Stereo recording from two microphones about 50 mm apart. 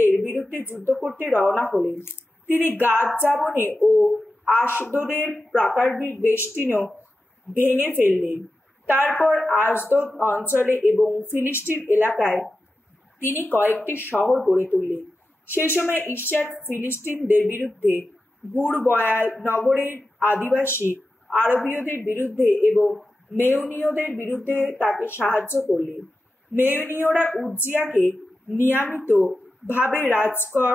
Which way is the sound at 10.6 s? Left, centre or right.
Right.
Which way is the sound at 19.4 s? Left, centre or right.
Left.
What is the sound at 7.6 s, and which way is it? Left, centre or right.
A woman's voice, right.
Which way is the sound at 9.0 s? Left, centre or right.
Left.